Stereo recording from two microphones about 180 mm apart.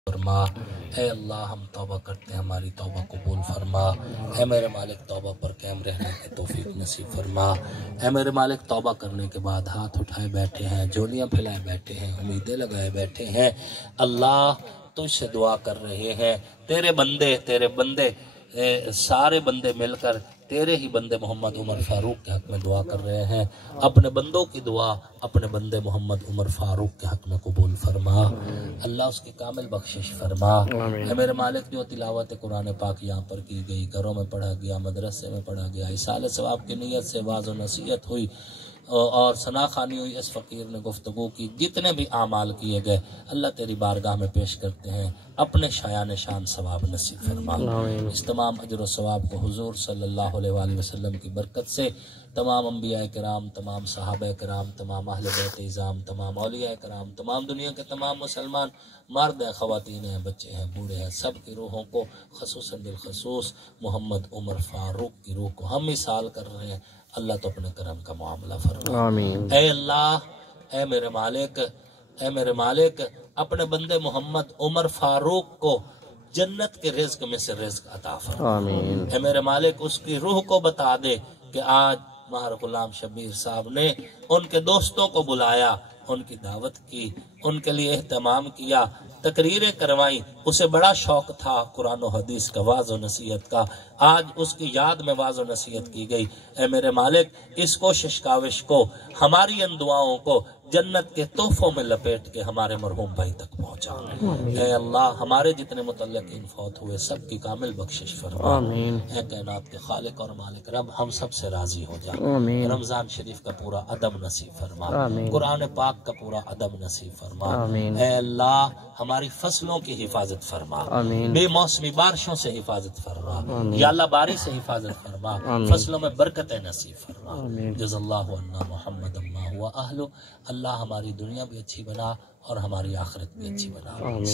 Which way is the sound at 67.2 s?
35° left (ahead or behind).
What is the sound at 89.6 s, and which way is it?
A man's voice, 35° left (ahead or behind).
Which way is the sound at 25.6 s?
45° right (ahead or behind).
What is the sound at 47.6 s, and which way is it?
Speech, 10° left (ahead or behind).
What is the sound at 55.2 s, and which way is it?
Speech, 15° left (ahead or behind).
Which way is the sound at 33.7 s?
35° left (ahead or behind).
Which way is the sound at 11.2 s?
40° right (ahead or behind).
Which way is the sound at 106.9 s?
35° left (ahead or behind).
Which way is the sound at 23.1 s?
65° right (ahead or behind).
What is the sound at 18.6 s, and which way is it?
A man's voice, 35° right (ahead or behind).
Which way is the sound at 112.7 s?
35° left (ahead or behind).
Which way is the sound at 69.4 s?
35° left (ahead or behind).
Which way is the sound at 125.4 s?
30° left (ahead or behind).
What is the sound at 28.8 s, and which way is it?
A man's voice, 50° left (ahead or behind).